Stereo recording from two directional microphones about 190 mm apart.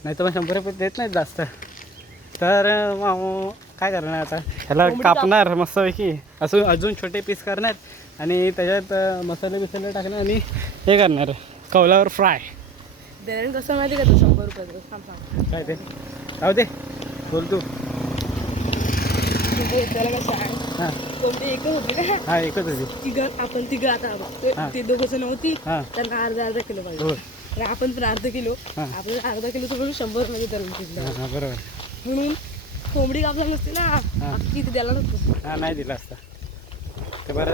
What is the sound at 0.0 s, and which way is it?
Speech, 15° left (ahead or behind).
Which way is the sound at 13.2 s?
55° right (ahead or behind).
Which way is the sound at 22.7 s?
20° left (ahead or behind).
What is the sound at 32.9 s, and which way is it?
Speech, 40° left (ahead or behind).